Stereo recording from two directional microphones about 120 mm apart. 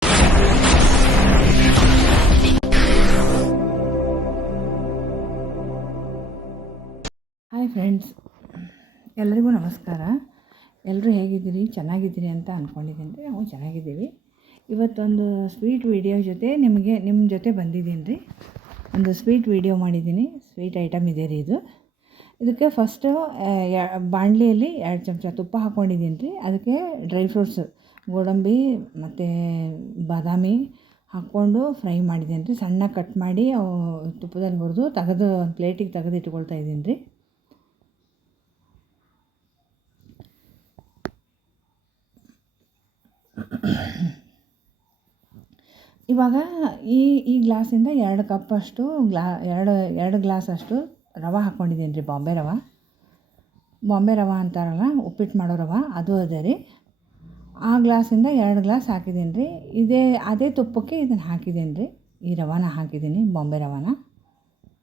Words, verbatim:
Hi friends, ಎಲ್ಲರಿಗೂ ನಮಸ್ಕಾರ. ಎಲ್ಲರೂ ಹೇಗಿದ್ದೀರಿ? ಚೆನ್ನಾಗಿದ್ದೀರಿ ಅಂತ ಅಂದ್ಕೊಂಡಿದ್ದೀನಿ ರೀ. ನಾವು ಚೆನ್ನಾಗಿದ್ದೀವಿ. ಇವತ್ತೊಂದು ಸ್ವೀಟ್ ವಿಡಿಯೋ ಜೊತೆ ನಿಮಗೆ ನಿಮ್ಮ ಜೊತೆ ಬಂದಿದ್ದೀನಿ ರೀ. ಒಂದು ಸ್ವೀಟ್ ವಿಡಿಯೋ ಮಾಡಿದ್ದೀನಿ. ಸ್ವೀಟ್ ಐಟಮ್ ಇದೆ ರೀ ಇದು. ಇದಕ್ಕೆ ಫಸ್ಟು ಬಾಣಲಿಯಲ್ಲಿ ಎರಡು ಚಮಚ ತುಪ್ಪ ಹಾಕ್ಕೊಂಡಿದ್ದೀನಿ ರೀ. ಅದಕ್ಕೆ ಡ್ರೈ ಫ್ರೂಟ್ಸು ಗೋಡಂಬಿ ಮತ್ತು ಬಾದಾಮಿ ಹಾಕ್ಕೊಂಡು ಫ್ರೈ ಮಾಡಿದ್ದೀನಿ ರೀ. ಸಣ್ಣ ಕಟ್ ಮಾಡಿ ಅವು ತುಪ್ಪದಲ್ಲಿ ಹುರಿದು ತೆಗೆದು ಒಂದು ಪ್ಲೇಟಿಗೆ ತೆಗೆದು ಇಟ್ಕೊಳ್ತಾ ಇದ್ದೀನಿ ರೀ. ಇವಾಗ ಈ ಈ ಗ್ಲಾಸಿಂದ ಎರಡು ಕಪ್ಪಷ್ಟು ಗ್ಲಾ ಎರಡು ಎರಡು ಗ್ಲಾಸಷ್ಟು ರವೆ ಹಾಕ್ಕೊಂಡಿದ್ದೀನಿ ರೀ. ಬಾಂಬೆ ರವೆ ಬಾಂಬೆ ರವೆ ಅಂತಾರಲ್ಲ, ಉಪ್ಪಿಟ್ಟು ಮಾಡೋ ರವೆ, ಅದು ಅದೇ ರೀ. ಆ ಗ್ಲಾಸಿಂದ ಎರಡು ಗ್ಲಾಸ್ ಹಾಕಿದ್ದೀನಿ ರೀ. ಇದೇ ಅದೇ ತುಪ್ಪಕ್ಕೆ ಇದನ್ನು ಹಾಕಿದ್ದೀನಿ ರೀ. ಈ ರವಾನ ಹಾಕಿದ್ದೀನಿ, ಬಾಂಬೆ ರವಾನ.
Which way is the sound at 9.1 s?
20° right (ahead or behind).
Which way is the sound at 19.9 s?
65° right (ahead or behind).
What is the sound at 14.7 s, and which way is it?
Speech, 65° right (ahead or behind).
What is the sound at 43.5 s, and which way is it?
Throat clearing, 30° right (ahead or behind).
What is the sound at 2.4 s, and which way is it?
Music, centre (ahead or behind).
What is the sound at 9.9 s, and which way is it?
A woman's voice, 35° right (ahead or behind).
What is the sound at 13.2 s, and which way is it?
A woman's voice, 55° right (ahead or behind).